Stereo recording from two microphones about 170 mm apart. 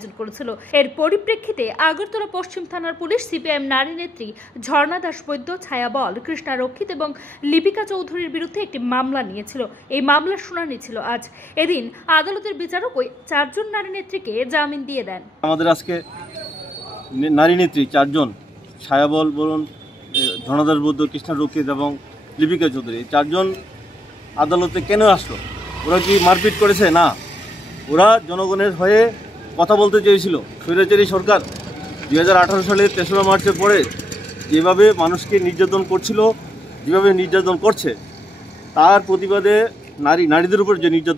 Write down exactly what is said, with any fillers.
করেছিল। এর পরিপ্রেক্ষিতে আগরতলা পশ্চিম থানার পুলিশ, সিপিআইএম নারী নেত্রী ঝর্ণা দাস বৈদ্য, ছায়া বল, কৃষ্ণা রক্ষিত এবং লিপিকা চৌধুরীর বিরুদ্ধে একটি মামলা নিয়েছিল। এই মামলার শুনানি ছিল আজ। এদিন আদালতের বিচারক ওই চারজন নারী নেত্রীকে জামিন দিয়ে দেন। আমাদের আজকে নারী নেত্রী চারজন, ছায়া বল বলুন, ঝর্ণা দাস বৈদ্য, কৃষ্ণা রক্ষিত এবং লিপিকা চৌধুরী, চারজন আদালতে কেন আসলো? ওরা কি মারপিট করেছে? না, ওরা জনগণের হয়ে কথা বলতে চেয়েছিল। স্বৈরাচারী সরকার দুই হাজার আঠারো সালের তেসরা মার্চের পরে যেভাবে মানুষকে নির্যাতন করছিল, যেভাবে নির্যাতন করছে, তার প্রতিবাদে নারী নারীদের উপর যে নির্যাতন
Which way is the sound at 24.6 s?
35° left (ahead or behind).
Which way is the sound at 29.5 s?
30° left (ahead or behind).